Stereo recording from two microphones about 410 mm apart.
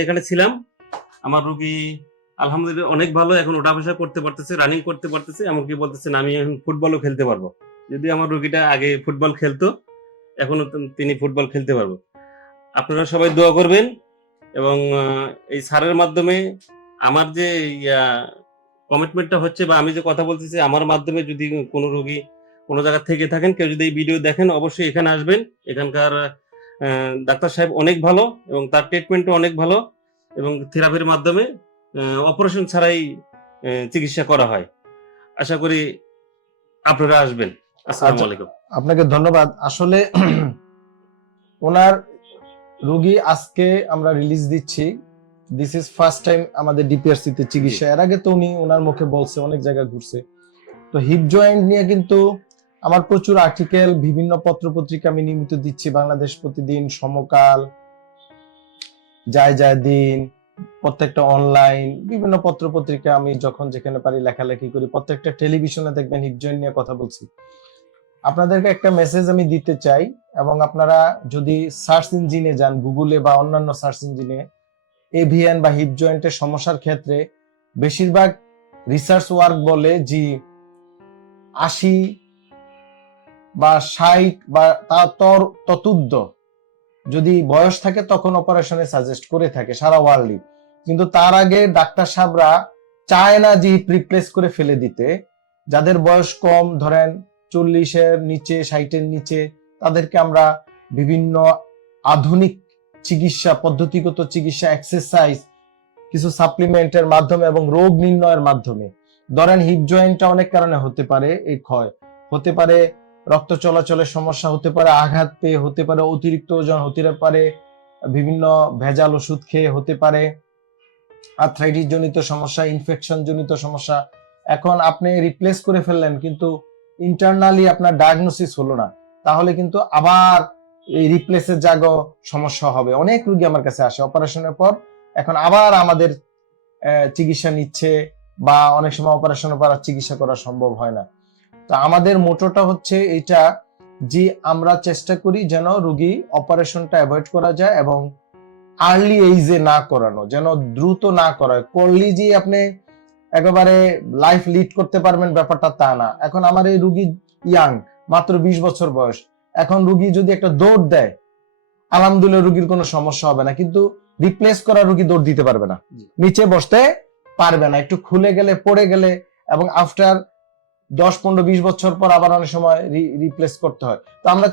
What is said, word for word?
এখানে ছিলাম, আমার রোগী আলহামদুলিল্লাহ অনেক ভালো, এখন ওঠা বসা করতে পারতেছে, রানিং করতে পারতেছে, এমনকি বলতেছেন আমি এখন ফুটবলও খেলতে পারবো। যদি আমার রোগীটা আগে ফুটবল খেলতো, এখনো তিনি ফুটবল খেলতে পারবো। আপনারা সবাই দোয়া করবেন এবং এই স্যারের মাধ্যমে আমার যে কমিটমেন্টটা হচ্ছে বা আমি যে কথা বলতেছি, আমার মাধ্যমে যদি কোনো রোগী কোনো জায়গা থেকে থাকেন, কেউ যদি এই ভিডিও দেখেন, অবশ্যই এখানে আসবেন। এখানকার ডাক্তার সাহেব অনেক ভালো এবং তার ট্রিটমেন্টও অনেক ভালো এবং থেরাপির মাধ্যমে অপারেশন ছাড়াই চিকিৎসা করা হয়। আশা করি আপনারা আসবেন। আসসালামু আলাইকুম। আপনাকে ধন্যবাদ। আসলে ওনার রোগী আজকে আমরা রিলিজ দিচ্ছি, দিস ইজ ফার্স্ট টাইম আমাদের ডিপিআরসি তে চিকিৎসা। এর আগে তো উনি ওনার মুখে বলছে অনেক জায়গায় ঘুরছে। তো হিপ জয়েন্ট নিয়ে কিন্তু আমার প্রচুর আর্টিকেল, বিভিন্ন পত্র পত্রিকা আমি নিয়মিত দিচ্ছি, বাংলাদেশ প্রতিদিন, সমকাল, যায় যায় দিন, প্রত্যেকটা অনলাইন বিভিন্ন পত্র পত্রিকা আমি যখন যেখানে পারি লেখালেখি করি। প্রত্যেকটা টেলিভিশনে দেখবেন হিপ জয়েন্ট নিয়ে কথা বলছি। আপনাদেরকে একটা মেসেজ আমি দিতে চাই, এবং আপনারা যদি সার্চ ইঞ্জিনে যান, গুগলে বা অন্যান্য সার্চ ইঞ্জিনে, এভিএন বা হিপ জয়েন্টের সমস্যার ক্ষেত্রে বেশিরভাগ রিসার্চ ওয়ার্ক বলে যে আশি বা ষাট বা তার ততুর্ধ যদি বয়স থাকে তখন অপারেশনে সাজেস্ট করে থাকে সারা ওয়ার্ল্ডে। কিন্তু তার আগে ডাক্তার সাহেবরা চায় না যে রিপ্লেস করে ফেলে দিতে। যাদের বয়স কম, ধরেন চল্লিশের নিচে, ষাটের নিচে, তাদেরকে আমরা বিভিন্ন আধুনিক চিকিৎসা, পদ্ধতিগত চিকিৎসা, এক্সারসাইজ, কিছু সাপ্লিমেন্টের মাধ্যমে এবং রোগ নির্ণয়ের মাধ্যমে, ধরেন হিপ জয়েন্টটা অনেক কারণে হতে পারে, এই ক্ষয় হতে পারে, রক্ত চলাচলের সমস্যা হতে পারে, আঘাত পেয়ে হতে পারে, অতিরিক্ত ওজন হতে পারে, বিভিন্ন ভেজাল ওষুধ খেয়ে হতে পারে, আর্থ্রাইটিস জনিত সমস্যা, ইনফেকশন জনিত সমস্যা। এখন আপনি রিপ্লেস করে ফেললেন কিন্তু ইন্টারনালি আপনার ডায়াগনোসিস হলো না, তাহলে কিন্তু আবার এই রিপ্লেসের জায়গা সমস্যা হবে। অনেক রোগী আমার কাছে আসে অপারেশনের পর, এখন আবার আমাদের চিকিৎসা নিচ্ছে, বা অনেক সময় অপারেশনের পর চিকিৎসা করা সম্ভব হয় না। তো আমাদের মোটোটা হচ্ছে এটা যে আমরা চেষ্টা করি যেন রোগী অপারেশনটা অ্যাভয়েড করা যায় এবং আর্লি এইজে না করানো, যেন দ্রুত না করায়। করলি যে আপনি একেবারে লাইফ লিড করতে পারবেন ব্যাপারটা তা না। এখন আমার এই রোগী ইয়াং, মাত্র বিশ বছর বয়স, এখন রোগী যদি একটা দৌড় দেয়, আলহামদুলিল্লাহ রোগীর কোনো সমস্যা হবে না, কিন্তু রিপ্লেস করা রোগী দৌড় দিতে পারবে না, নিচে বসতে পারবে না, একটু খুলে গেলে, পড়ে গেলে, এবং আফটার দশ পনেরো বিশ বছর পর আবার অনেক সময় রিপ্লেস করতে হয়। তো আমরা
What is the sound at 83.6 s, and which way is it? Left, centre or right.
Speech, right.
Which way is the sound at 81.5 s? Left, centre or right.
Right.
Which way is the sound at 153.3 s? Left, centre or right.
Right.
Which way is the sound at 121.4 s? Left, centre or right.
Right.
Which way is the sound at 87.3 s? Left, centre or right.
Right.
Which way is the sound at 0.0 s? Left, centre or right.
Left.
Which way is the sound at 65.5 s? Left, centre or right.
Right.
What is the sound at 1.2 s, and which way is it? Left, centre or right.
A man's voice, left.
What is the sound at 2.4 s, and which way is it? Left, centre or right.
A man's voice, left.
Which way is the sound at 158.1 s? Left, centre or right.
Right.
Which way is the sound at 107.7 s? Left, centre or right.
Right.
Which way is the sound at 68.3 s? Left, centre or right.
Right.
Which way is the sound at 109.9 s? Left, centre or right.
Right.